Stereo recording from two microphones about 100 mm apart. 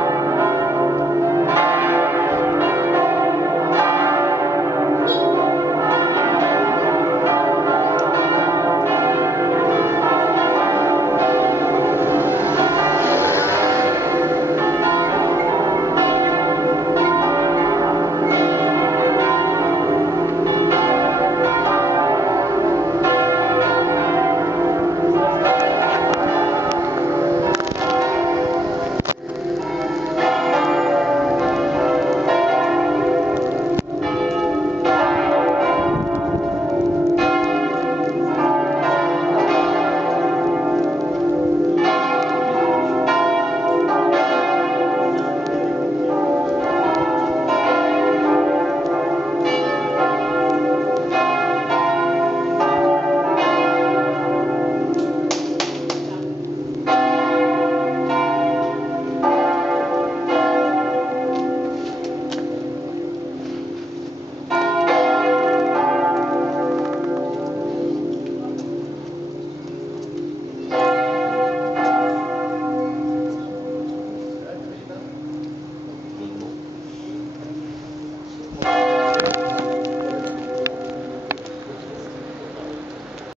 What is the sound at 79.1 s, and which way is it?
Church bell, 20° right (ahead or behind).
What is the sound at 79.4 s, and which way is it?
Music, 20° right (ahead or behind).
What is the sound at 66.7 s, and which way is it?
Church bell, 25° right (ahead or behind).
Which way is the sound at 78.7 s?
Centre (ahead or behind).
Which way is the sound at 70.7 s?
Centre (ahead or behind).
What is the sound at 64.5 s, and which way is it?
Church bell, centre (ahead or behind).